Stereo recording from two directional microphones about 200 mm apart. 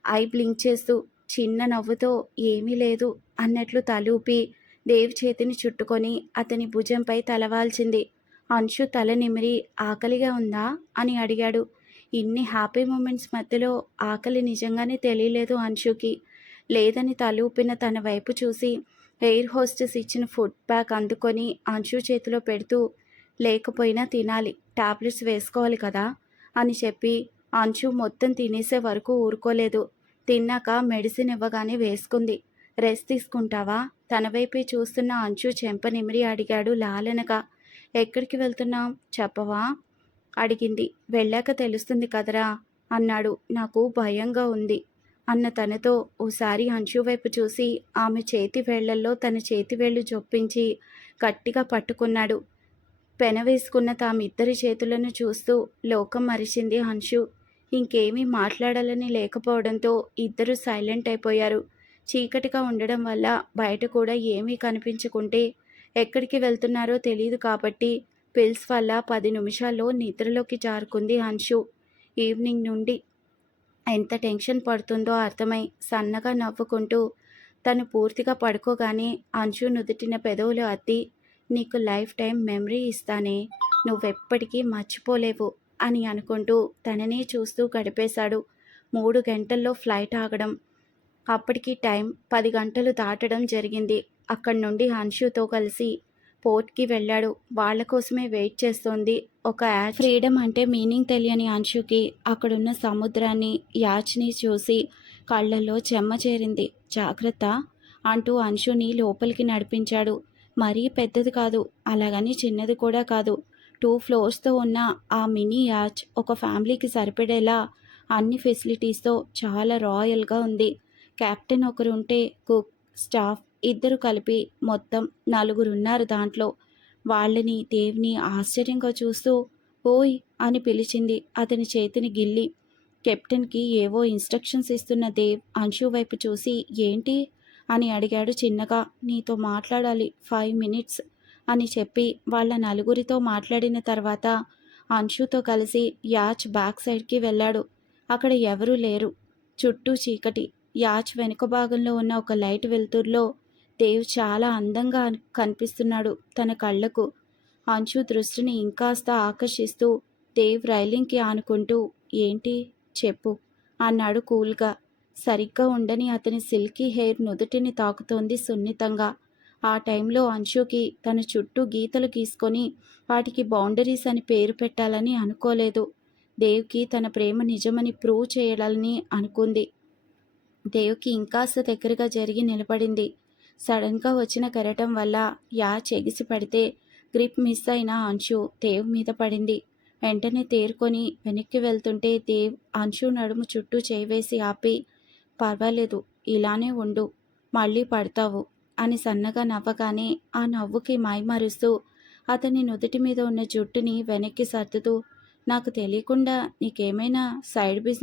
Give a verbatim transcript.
I blink చేస్తూ చిన్న నవ్వుతో ఏమీ లేదు అన్నట్లు తలూపి దేవ్ చేతిని చుట్టుకొని అతని భుజంపై తలవాల్చింది. అంశు తల నిమిరి ఆకలిగా ఉందా అని అడిగాడు. ఇన్ని హ్యాపీ మూమెంట్స్ మధ్యలో ఆకలి నిజంగానే తెలియలేదు అంశుకి. లేదని తలూపిన తన వైపు చూసి ఎయిర్ హోస్టెస్ ఇచ్చిన ఫుడ్ ప్యాక్ అందుకొని అంశు చేతిలో పెడుతూ లేకపోయినా తినాలి, టాబ్లెట్స్ వేసుకోవాలి కదా అని చెప్పి అంశు మొత్తం తినేసే వరకు ఊరుకోలేదు. తిన్నాక మెడిసిన్ ఇవ్వగానే వేసుకుంది. రెస్ట్ తీసుకుంటావా? తన వైపే చూస్తున్న అంశు చెంప నిమిరి అడిగాడు లాలనగా. ఎక్కడికి వెళ్తున్నాం చెప్పవా అడిగింది. వెళ్ళాక తెలుస్తుంది కదరా అన్నాడు. నాకు భయంగా ఉంది అన్న తనతో ఓసారి అంశు వైపు చూసి ఆమె చేతి వేళ్లల్లో తన చేతి వేళ్లు జొప్పించి గట్టిగా పట్టుకున్నాడు. పెనవేసుకున్న తామిద్దరి చేతులను చూస్తూ లోకం మరిచింది అంశు. ఇంకేమీ మాట్లాడాలని లేకపోవడంతో ఇద్దరు సైలెంట్ అయిపోయారు. చీకటిగా ఉండడం వల్ల బయట కూడా ఏమీ కనిపించకుంటే ఎక్కడికి వెళ్తున్నారో తెలియదు కాబట్టి పిల్స్ వల్ల పది నిమిషాల్లో నిద్రలోకి జారుకుంది అంశు. ఈవినింగ్ నుండి ఎంత టెన్షన్ పడుతుందో అర్థమై సన్నగా నవ్వుకుంటూ తను పూర్తిగా పడుకోగానే అంశు నుదుటిన పెదవులు అద్ది నీకు లైఫ్ టైం మెమరీ ఇస్తానే, నువ్వెప్పటికీ మర్చిపోలేవు అని అనుకుంటూ తననే చూస్తూ గడిపేశాడు. మూడు గంటల్లో ఫ్లైట్ ఆగడం, అప్పటికి టైం పది గంటలు దాటడం జరిగింది. అక్కడి నుండి అంశుతో కలిసి పోర్ట్కి వెళ్ళాడు. వాళ్ళ కోసమే వెయిట్ చేస్తోంది ఒక యాచ్. ఫ్రీడమ్ అంటే మీనింగ్ తెలియని అంశుకి అక్కడున్న సముద్రాన్ని, యాచ్ని చూసి కళ్ళల్లో చెమ్మ చేరింది. జాగ్రత్త అంటూ అంశుని లోపలికి నడిపించాడు. మరీ పెద్దది కాదు, అలాగని చిన్నది కూడా కాదు. టూ ఫ్లోర్స్తో ఉన్న ఆ మినీ యాచ్ ఒక ఫ్యామిలీకి సరిపడేలా అన్ని ఫెసిలిటీస్తో చాలా రాయల్గా ఉంది. కెప్టెన్ ఒకరు ఉంటే కుక్, స్టాఫ్ ఇద్దరు కలిపి మొత్తం నలుగురున్నారు దాంట్లో. వాళ్ళని దేవ్ని ఆశ్చర్యంగా చూస్తూ ఓయ్ అని పిలిచింది అతని చేతిని గిల్లి. కెప్టెన్కి ఏవో ఇన్స్ట్రక్షన్స్ ఇస్తున్న దేవ్ అంశు వైపు చూసి ఏంటి అని అడిగాడు చిన్నగా. నీతో మాట్లాడాలి ఫైవ్ మినిట్స్ అని చెప్పి వాళ్ళ నలుగురితో మాట్లాడిన తర్వాత అంశుతో కలిసి యాచ్ బ్యాక్ సైడ్కి వెళ్ళాడు. అక్కడ ఎవరూ లేరు, చుట్టూ చీకటి. యాచ్ వెనుక భాగంలో ఉన్న ఒక లైట్ వెలుతురులో దేవ్ చాలా అందంగా కనిపిస్తున్నాడు తన కళ్ళకు. అంశు దృష్టిని ఇంకాస్త ఆకర్షిస్తూ దేవ్ రైలింగ్కి ఆనుకుంటూ ఏంటి చెప్పు అన్నాడు కూల్గా. సరిగ్గా ఉండని అతని సిల్కీ హెయిర్ నుదుటిని తాకుతోంది సున్నితంగా. ఆ టైంలో అంశుకి తన చుట్టూ గీతలు గీసుకొని వాటికి బౌండరీస్ అని పేరు పెట్టాలని అనుకోలేదు. దేవ్కి తన ప్రేమ నిజమని ప్రూవ్ చేయాలని అనుకుంది. దేవ్కి ఇంకాస్త దగ్గరగా జరిగి నిలబడింది. సడన్గా వచ్చిన కెరటం వల్ల యాచ్ ఎగిసి పడితే గ్రిప్ మిస్ అయిన అంశు దేవ్ మీద పడింది. వెంటనే తేరుకొని వెనక్కి వెళ్తుంటే దేవ్ అంశు నడుము చుట్టూ చేవేసి ఆపి పర్వాలేదు ఇలానే ఉండు, మళ్ళీ పడతావు అని సన్నగా నవ్వగానే ఆ నవ్వుకి మైమరుస్తూ అతని నుదుటి మీద ఉన్న జుట్టుని వెనక్కి సర్దుతూ నాకు తెలియకుండా నీకేమైనా సైడ్ బిజినెస్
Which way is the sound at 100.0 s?
25° left (ahead or behind).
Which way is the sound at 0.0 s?
15° left (ahead or behind).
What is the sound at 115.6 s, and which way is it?
A woman's voice, 25° left (ahead or behind).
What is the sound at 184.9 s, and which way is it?
A woman's voice, 20° left (ahead or behind).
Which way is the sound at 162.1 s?
25° left (ahead or behind).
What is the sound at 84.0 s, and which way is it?
Speech, 15° left (ahead or behind).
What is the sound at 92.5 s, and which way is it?
Speech, 10° left (ahead or behind).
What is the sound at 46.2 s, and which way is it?
A woman's voice, 10° left (ahead or behind).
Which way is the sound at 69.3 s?
10° left (ahead or behind).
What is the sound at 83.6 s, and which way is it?
Music, 30° left (ahead or behind).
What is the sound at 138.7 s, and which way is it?
Speech, 25° left (ahead or behind).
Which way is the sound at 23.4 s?
10° left (ahead or behind).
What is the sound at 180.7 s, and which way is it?
Speech, 25° left (ahead or behind).